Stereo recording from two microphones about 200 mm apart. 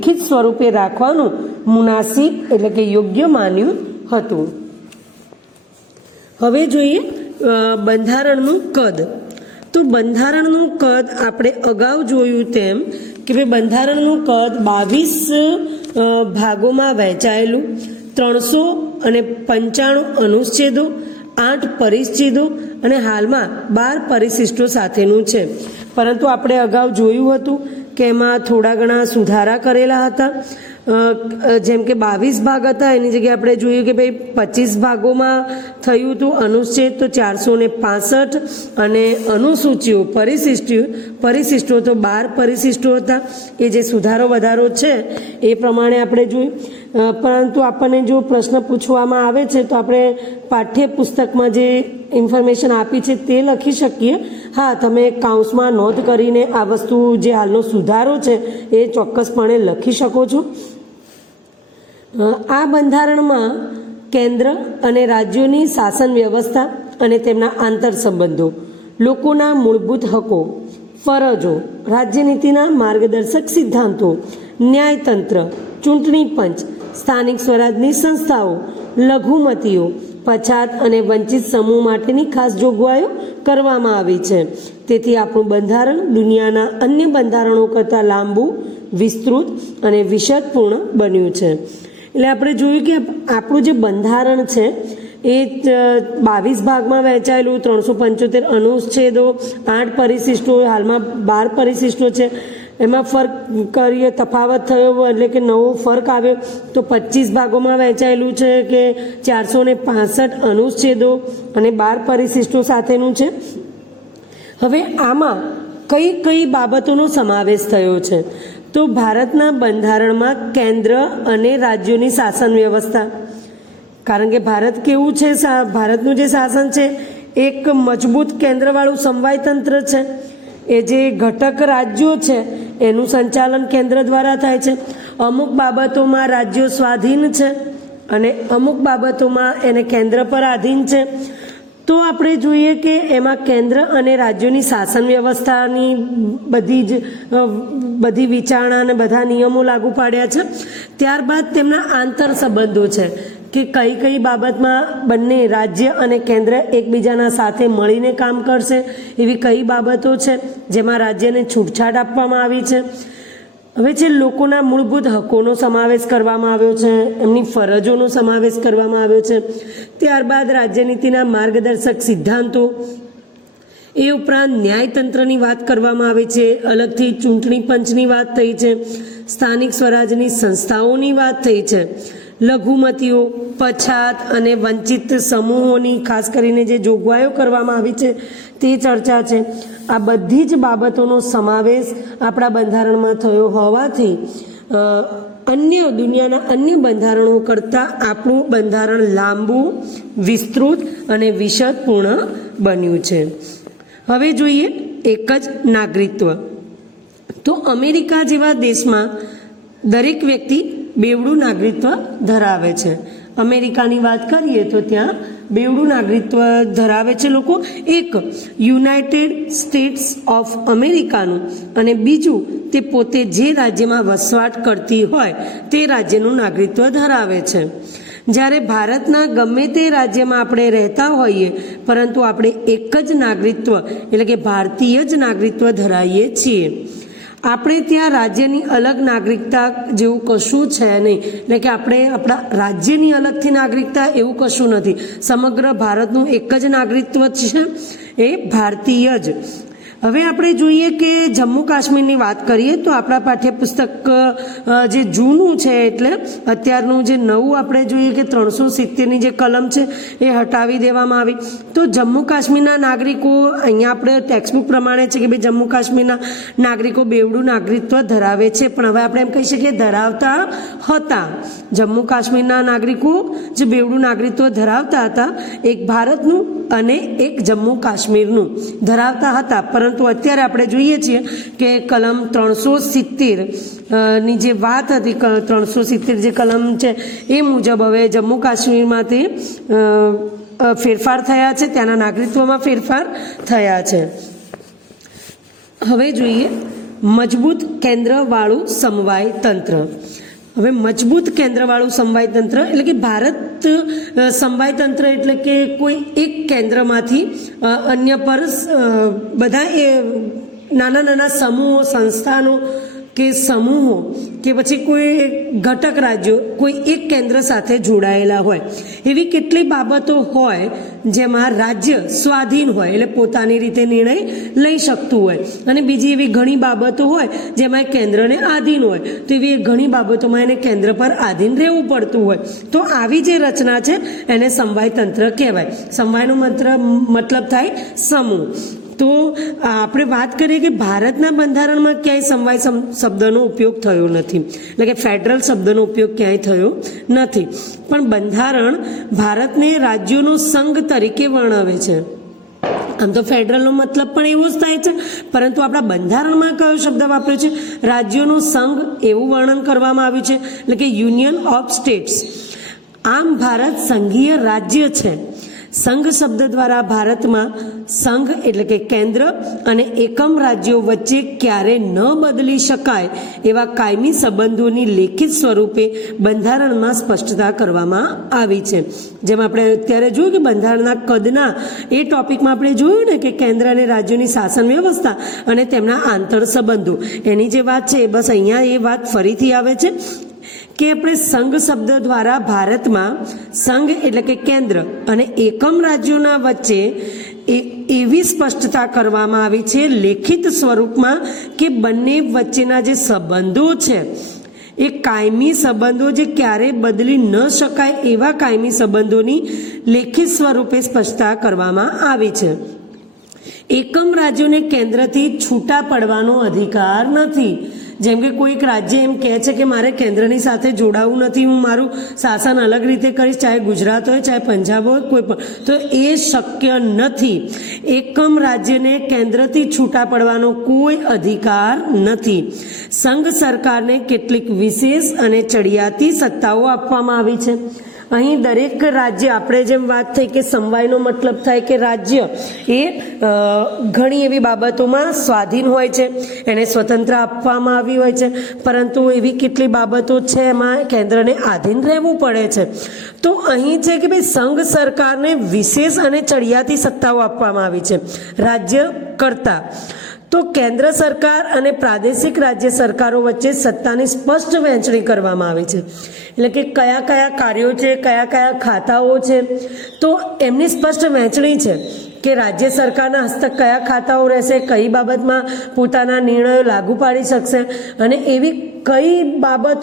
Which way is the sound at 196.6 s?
55° right (ahead or behind).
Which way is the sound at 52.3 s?
25° right (ahead or behind).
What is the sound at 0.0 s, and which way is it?
A woman's voice, 25° right (ahead or behind).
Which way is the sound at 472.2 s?
70° right (ahead or behind).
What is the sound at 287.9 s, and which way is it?
A woman's voice, 55° right (ahead or behind).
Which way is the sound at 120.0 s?
60° right (ahead or behind).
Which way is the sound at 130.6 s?
50° right (ahead or behind).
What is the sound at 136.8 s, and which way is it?
A woman's voice, 80° right.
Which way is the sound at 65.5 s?
30° right (ahead or behind).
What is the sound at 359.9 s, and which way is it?
A woman's voice, 60° right (ahead or behind).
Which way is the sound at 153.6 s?
90° right.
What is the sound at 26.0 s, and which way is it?
A woman's voice, 30° right (ahead or behind).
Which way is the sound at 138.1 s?
50° right (ahead or behind).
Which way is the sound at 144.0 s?
70° right (ahead or behind).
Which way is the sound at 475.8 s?
90° right.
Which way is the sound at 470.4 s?
70° right (ahead or behind).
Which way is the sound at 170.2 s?
65° right (ahead or behind).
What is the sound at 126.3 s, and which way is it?
Speech, 55° right (ahead or behind).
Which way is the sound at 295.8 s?
55° right (ahead or behind).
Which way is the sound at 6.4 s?
15° right (ahead or behind).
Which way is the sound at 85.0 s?
30° right (ahead or behind).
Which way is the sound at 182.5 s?
60° right (ahead or behind).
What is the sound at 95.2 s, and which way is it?
A woman's voice, 65° right (ahead or behind).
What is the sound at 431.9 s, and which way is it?
A woman's voice, 55° right (ahead or behind).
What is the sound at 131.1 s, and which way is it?
A woman's voice, 30° right (ahead or behind).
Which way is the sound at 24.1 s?
50° right (ahead or behind).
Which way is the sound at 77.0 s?
50° right (ahead or behind).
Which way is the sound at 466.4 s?
90° right.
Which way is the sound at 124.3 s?
60° right (ahead or behind).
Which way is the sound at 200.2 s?
50° right (ahead or behind).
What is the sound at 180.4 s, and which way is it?
A man's voice, 65° right (ahead or behind).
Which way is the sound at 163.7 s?
65° right (ahead or behind).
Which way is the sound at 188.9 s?
65° right (ahead or behind).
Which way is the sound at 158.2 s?
90° right.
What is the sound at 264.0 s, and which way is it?
A man's voice, 50° right (ahead or behind).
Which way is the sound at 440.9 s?
40° right (ahead or behind).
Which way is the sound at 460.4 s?
90° right.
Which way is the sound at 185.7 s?
60° right (ahead or behind).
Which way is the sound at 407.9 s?
60° right (ahead or behind).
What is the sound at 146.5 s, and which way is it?
Speech, 60° right (ahead or behind).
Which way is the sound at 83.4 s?
30° right (ahead or behind).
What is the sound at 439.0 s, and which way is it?
A woman's voice, 90° right.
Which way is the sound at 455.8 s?
60° right (ahead or behind).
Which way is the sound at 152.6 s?
90° right.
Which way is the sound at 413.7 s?
60° right (ahead or behind).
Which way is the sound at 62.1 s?
25° right (ahead or behind).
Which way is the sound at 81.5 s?
25° right (ahead or behind).